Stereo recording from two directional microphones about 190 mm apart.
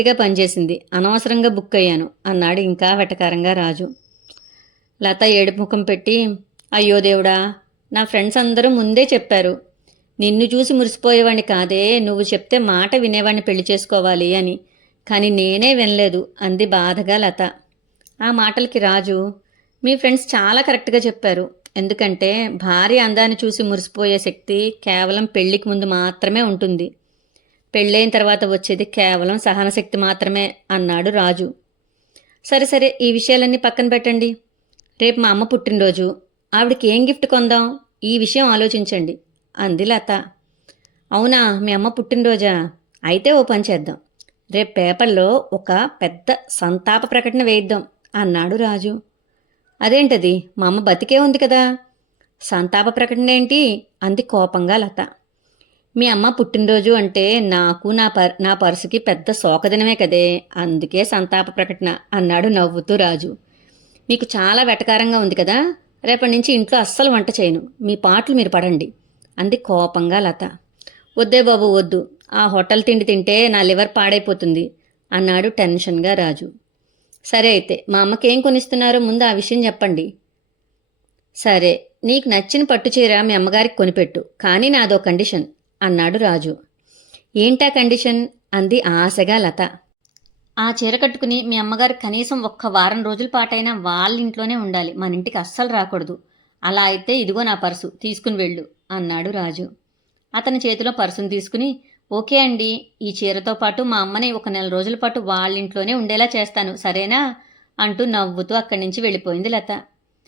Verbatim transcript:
గా పనిచేసింది, అనవసరంగా బుక్ అయ్యాను అన్నాడు ఇంకా వెటకారంగా రాజు. లత ఏడుపు ముఖం పెట్టి, అయ్యో దేవుడా, నా ఫ్రెండ్స్ అందరూ ముందే చెప్పారు, నిన్ను చూసి మురిసిపోయేవాడిని కాదే, నువ్వు చెప్తే మాట వినేవాడిని పెళ్లి చేసుకోవాలి అని, కానీ నేనే వినలేదు అంది బాధగా లత. ఆ మాటలకి రాజు, మీ ఫ్రెండ్స్ చాలా కరెక్ట్గా చెప్పారు, ఎందుకంటే భార్య అందాన్ని చూసి మురిసిపోయే శక్తి కేవలం పెళ్లికి ముందు మాత్రమే ఉంటుంది, పెళ్ళైన తర్వాత వచ్చేది కేవలం సహనశక్తి మాత్రమే అన్నాడు రాజు. సరే సరే ఈ విషయాలన్నీ పక్కన పెట్టండి, రేపు మా అమ్మ పుట్టినరోజు, ఆవిడకి ఏం గిఫ్ట్ కొందాం, ఈ విషయం ఆలోచించండి అంది లత. అవునా, మీ అమ్మ పుట్టినరోజా, అయితే ఓ పని చేద్దాం, రేపు పేపర్లో ఒక పెద్ద సంతాప ప్రకటన వేయిద్దాం అన్నాడు రాజు. అదేంటది, మా అమ్మ బతికే ఉంది కదా. సంతాప ప్రకటన ఏంటి అంది కోపంగా లత. మీ అమ్మ పుట్టినరోజు అంటే నాకు నా పర్ నా పర్సుకి పెద్ద శోకదినమే కదే, అందుకే సంతాప ప్రకటన అన్నాడు నవ్వుతూ రాజు. మీకు చాలా వెటకారంగా ఉంది కదా, రేపటి నుంచి ఇంట్లో అస్సలు వంట చేయను, మీ పాటలు మీరు పడండి అంది కోపంగా లత. వద్దే బాబు వద్దు, ఆ హోటల్ తిండి తింటే నా లివర్ పాడైపోతుంది అన్నాడు టెన్షన్గా రాజు. సరే అయితే మా అమ్మకి ఏం కొనిస్తున్నారో ముందు ఆ విషయం చెప్పండి. సరే, నీకు నచ్చిన పట్టుచీర మీ అమ్మగారికి కొనిపెట్టు, కానీ నాదో కండిషన్ అన్నాడు రాజు. ఏంటా కండిషన్ అంది ఆశగా లత. ఆ చీర కట్టుకుని మీ అమ్మగారు కనీసం ఒక్క వారం రోజుల పాటైనా వాళ్ళ ఇంట్లోనే ఉండాలి, మన ఇంటికి అస్సలు రాకూడదు. అలా అయితే ఇదిగో నా పర్సు, తీసుకుని వెళ్ళు అన్నాడు రాజు. అతని చేతిలో పర్సును తీసుకుని, ఓకే అండి, ఈ చీరతో పాటు మా అమ్మని ఒక నెల రోజుల పాటు వాళ్ళ ఇంట్లోనే ఉండేలా చేస్తాను, సరేనా అంటూ నవ్వుతూ అక్కడి నుంచి వెళ్ళిపోయింది లత.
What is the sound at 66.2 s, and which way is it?
A woman's voice, 45° right (ahead or behind).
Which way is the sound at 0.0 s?
50° right (ahead or behind).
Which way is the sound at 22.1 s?
50° right (ahead or behind).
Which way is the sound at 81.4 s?
50° right (ahead or behind).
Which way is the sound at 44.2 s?
50° right (ahead or behind).